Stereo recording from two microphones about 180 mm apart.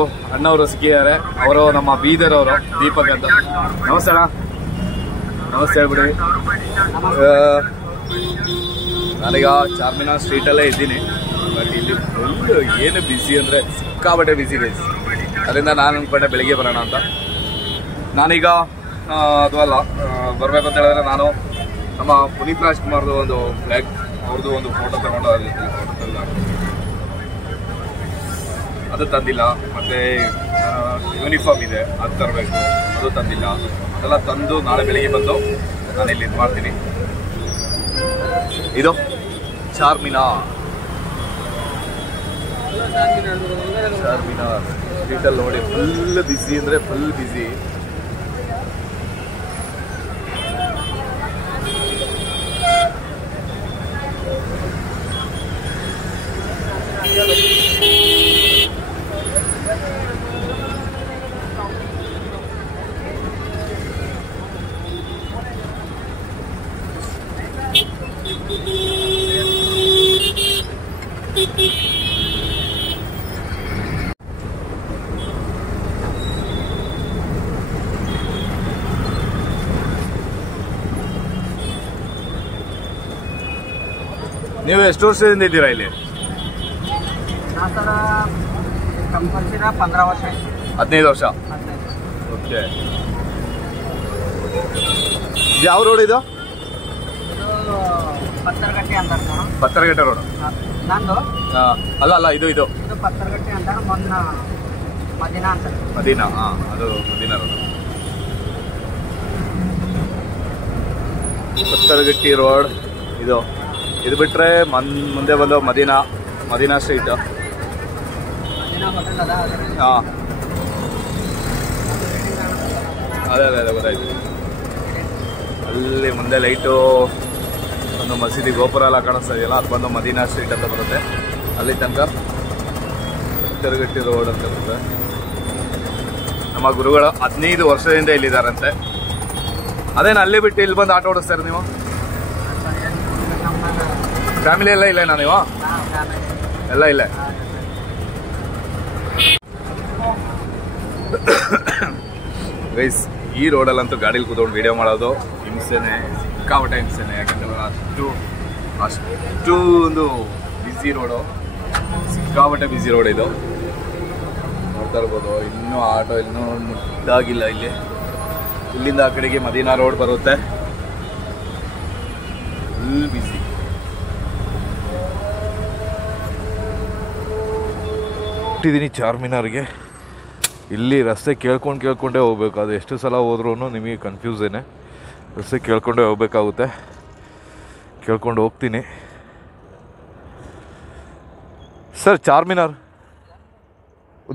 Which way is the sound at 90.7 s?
Centre (ahead or behind).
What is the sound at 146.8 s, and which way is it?
Speech, 15° left (ahead or behind).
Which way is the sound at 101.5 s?
35° left (ahead or behind).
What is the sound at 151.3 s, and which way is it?
Cough, centre (ahead or behind).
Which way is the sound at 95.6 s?
25° left (ahead or behind).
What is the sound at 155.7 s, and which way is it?
Speech, 35° right (ahead or behind).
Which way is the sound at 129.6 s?
20° left (ahead or behind).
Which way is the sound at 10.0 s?
45° left (ahead or behind).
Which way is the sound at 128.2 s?
20° left (ahead or behind).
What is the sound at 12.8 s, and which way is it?
Speech, 40° left (ahead or behind).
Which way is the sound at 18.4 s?
10° right (ahead or behind).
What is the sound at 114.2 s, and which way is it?
Speech, 20° left (ahead or behind).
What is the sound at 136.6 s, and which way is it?
Speech, 10° left (ahead or behind).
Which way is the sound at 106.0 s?
15° left (ahead or behind).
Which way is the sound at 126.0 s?
15° left (ahead or behind).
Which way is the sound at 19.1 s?
5° left (ahead or behind).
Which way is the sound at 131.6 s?
20° left (ahead or behind).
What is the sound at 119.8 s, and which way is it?
Speech, 30° left (ahead or behind).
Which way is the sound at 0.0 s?
25° left (ahead or behind).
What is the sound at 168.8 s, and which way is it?
Speech, 15° left (ahead or behind).